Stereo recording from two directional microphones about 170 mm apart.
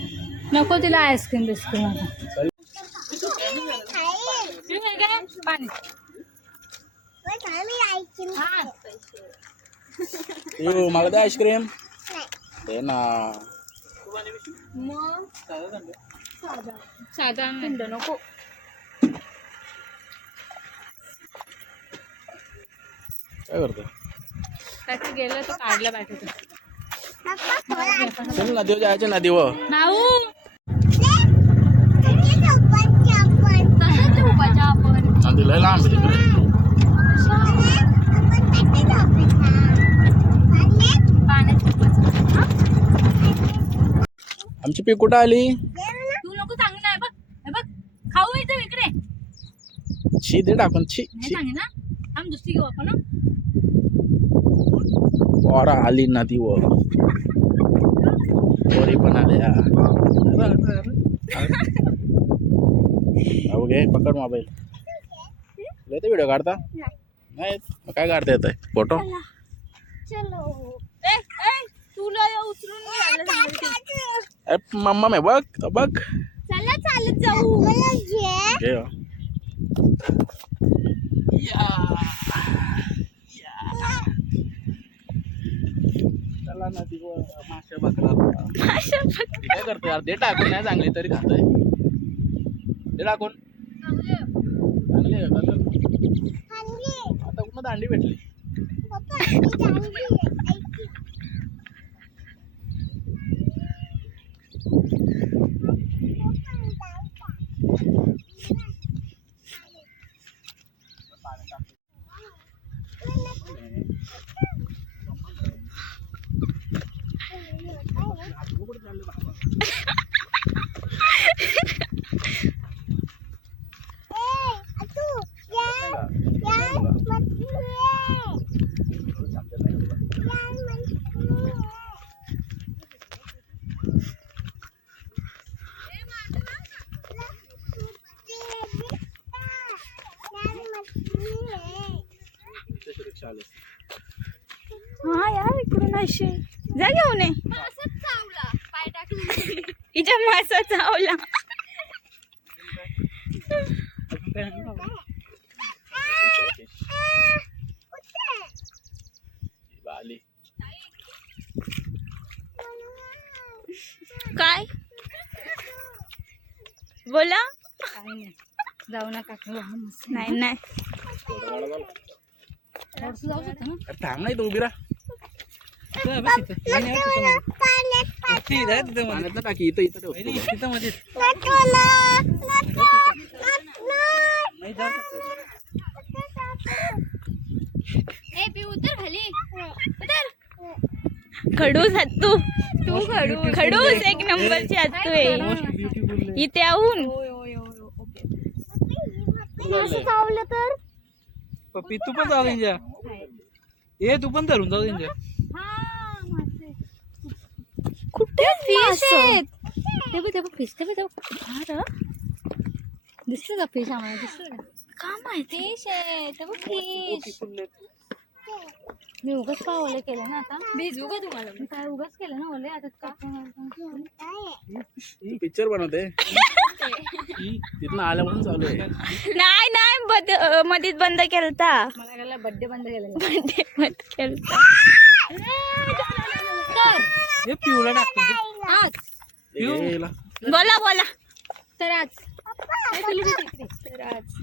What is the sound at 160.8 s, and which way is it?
Splash, 30° left (ahead or behind).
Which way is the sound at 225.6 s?
15° left (ahead or behind).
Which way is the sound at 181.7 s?
20° left (ahead or behind).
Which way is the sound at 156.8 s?
20° left (ahead or behind).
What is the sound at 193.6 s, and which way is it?
A woman's voice, 5° right (ahead or behind).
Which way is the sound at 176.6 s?
20° left (ahead or behind).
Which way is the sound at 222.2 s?
40° right (ahead or behind).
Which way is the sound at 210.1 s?
40° right (ahead or behind).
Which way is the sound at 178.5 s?
70° left (ahead or behind).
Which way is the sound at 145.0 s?
15° left (ahead or behind).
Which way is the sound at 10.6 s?
35° left (ahead or behind).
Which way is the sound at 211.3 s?
35° left (ahead or behind).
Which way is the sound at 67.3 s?
5° left (ahead or behind).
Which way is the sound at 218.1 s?
55° right (ahead or behind).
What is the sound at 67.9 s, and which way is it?
Speech, 10° right (ahead or behind).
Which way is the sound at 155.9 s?
10° left (ahead or behind).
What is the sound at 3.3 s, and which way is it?
Children playing, 35° right (ahead or behind).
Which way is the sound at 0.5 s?
30° right (ahead or behind).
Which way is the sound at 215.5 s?
20° right (ahead or behind).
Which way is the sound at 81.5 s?
30° left (ahead or behind).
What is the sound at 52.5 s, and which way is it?
Speech, 65° right (ahead or behind).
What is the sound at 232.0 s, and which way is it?
Speech, 45° right (ahead or behind).